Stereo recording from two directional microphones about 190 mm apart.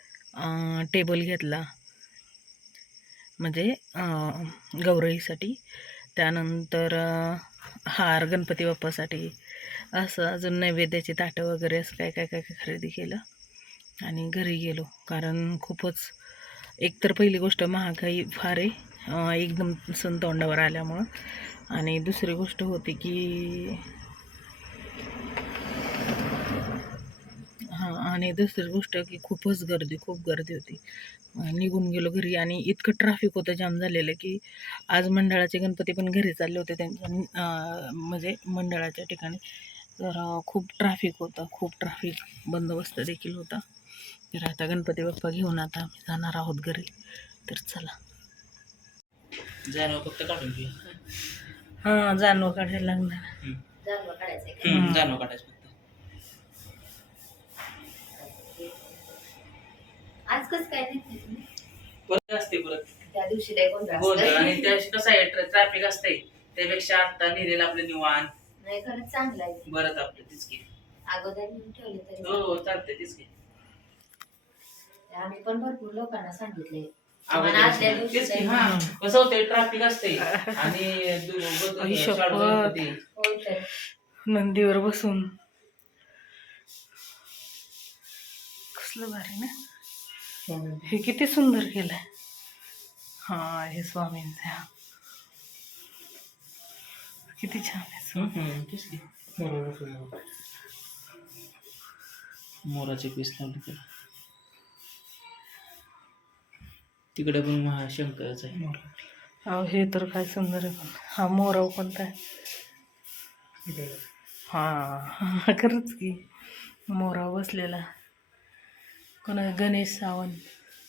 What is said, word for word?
Table घेतला म्हणजे गौराईसाठी. त्यानंतर हार गणपती बाप्पासाठी, असं अजून नैवेद्याची ताटं वगैरे असं काय काय काय काय खरेदी केलं आणि घरी गेलो. कारण खूपच, एकतर पहिली गोष्ट महागाई फार आहे एकदम सण तोंडावर आल्यामुळं, आणि दुसरी गोष्ट होती की हां आणि दुसरी गोष्ट की खूपच गर्दी खूप गर्दी होती. निघून गेलो घरी आणि इतकं ट्रॅफिक होतं, जाम झालेलं की आज मंडळाचे गणपती पण घरी चालले होते त्यांच्या म्हणजे मंडळाच्या ठिकाणी. तर खूप ट्रॅफिक होतं, खूप ट्रॅफिक बंदोबस्त देखील होता. तर आता गणपती बाप्पा घेऊन आता आम्ही जाणार आहोत घरी. तर चला, जानव फक्त काढून घेऊ. हां जानव काढायला लागणार, जानव काढायचं जानव काढायचं फक्त. आज कसं काय नाही परत असते, परत त्या दिवशी लय गोंधळ आणि त्या दिवशी कसं आहे ट्रॅफिक असते, त्यापेक्षा आता निरेल आपलं निवांत. नाही खरंच चांगलं आहे बरं आपलं तीच की अगोदर ठेवले तरी हो चालते तीच की. आम्ही पण भरपूर लोकांना सांगितले कसं होतंय ट्रॅफिक असते आणि नंदीवर बसून कसलं भारी ना. हे किती सुंदर केलंय. हा हे स्वामींचे किती छान आहे. मोराचे पीस लावले तिकडे पण महाशंकरच आहे मोर. अहो हे तर काय सुंदर आहे. पण हा मोर कोणता आहे. हा खरंच की मोराव बसलेला. कोणा गणेश सावंत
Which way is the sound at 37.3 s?
25° left (ahead or behind).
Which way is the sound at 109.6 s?
30° right (ahead or behind).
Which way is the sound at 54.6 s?
50° right (ahead or behind).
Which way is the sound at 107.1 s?
35° left (ahead or behind).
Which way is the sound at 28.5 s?
60° left (ahead or behind).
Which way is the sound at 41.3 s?
25° left (ahead or behind).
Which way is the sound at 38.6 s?
Centre (ahead or behind).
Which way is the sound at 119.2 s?
15° left (ahead or behind).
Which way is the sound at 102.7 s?
30° left (ahead or behind).